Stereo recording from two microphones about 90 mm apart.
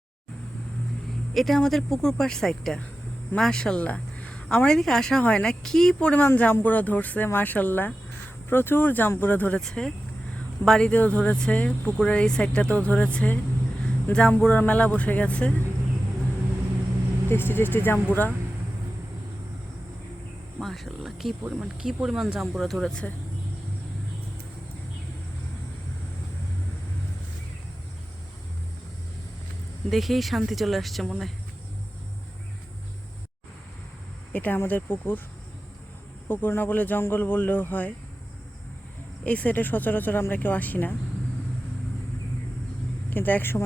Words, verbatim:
এটা আমাদের পুকুর পাড় সাইডটা। মাশাল্লাহ, আমার এদিকে আসা হয় না, কি পরিমাণ জাম্বুরা ধরছে। মাশাল্লাহ, প্রচুর জাম্বুরা ধরেছে, বাড়িতেও ধরেছে, পুকুরের এই সাইডটাতেও ধরেছে। জাম্বুরার মেলা বসে গেছে, টেস্টি টেস্টি জাম্বুরা। মাশাল্লাহ, কি পরিমাণ কি পরিমাণ জাম্বুরা ধরেছে। দেখেই শান্তি চলে আসছে মনে। এটা আমাদের পুকুর, পুকুর না বলে জঙ্গল বললেও হয়। এই সাইডে সচরাচর আমরা কেউ আসি না, কিন্তু এক সময়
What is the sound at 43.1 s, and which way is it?
Speech, 20° left (ahead or behind).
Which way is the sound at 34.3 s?
20° left (ahead or behind).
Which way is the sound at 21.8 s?
5° right (ahead or behind).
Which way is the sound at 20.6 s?
Centre (ahead or behind).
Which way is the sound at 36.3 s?
20° left (ahead or behind).